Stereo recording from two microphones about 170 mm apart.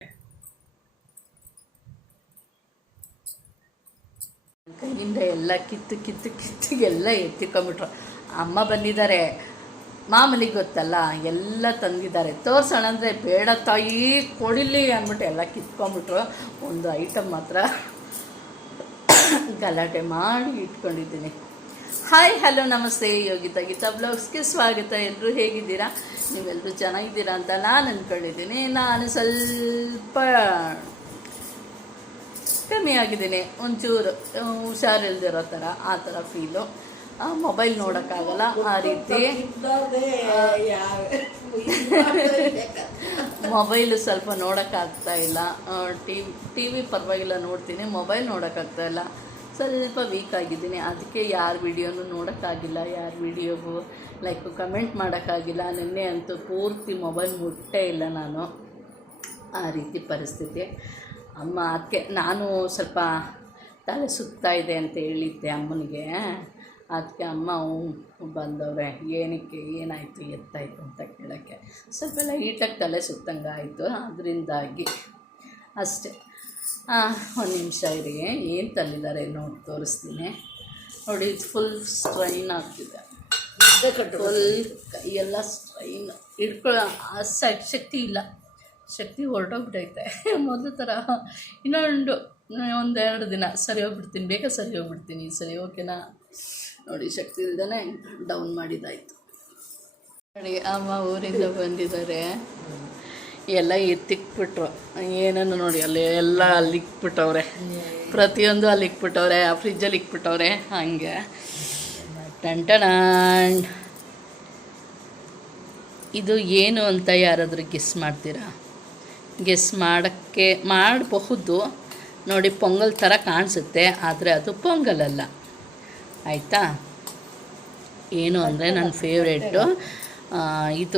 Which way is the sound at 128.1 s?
Centre (ahead or behind).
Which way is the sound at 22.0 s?
15° left (ahead or behind).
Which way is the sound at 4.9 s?
15° left (ahead or behind).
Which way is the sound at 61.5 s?
15° left (ahead or behind).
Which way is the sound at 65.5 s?
15° left (ahead or behind).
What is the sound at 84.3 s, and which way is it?
Speech, 20° left (ahead or behind).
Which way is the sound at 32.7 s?
15° left (ahead or behind).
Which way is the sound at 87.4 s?
15° left (ahead or behind).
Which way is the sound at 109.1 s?
Centre (ahead or behind).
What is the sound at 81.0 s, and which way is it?
Speech, 15° left (ahead or behind).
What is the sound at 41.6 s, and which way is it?
A woman's voice, 15° left (ahead or behind).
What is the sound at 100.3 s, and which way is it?
A woman's voice, centre (ahead or behind).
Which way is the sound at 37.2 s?
15° left (ahead or behind).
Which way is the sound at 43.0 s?
15° left (ahead or behind).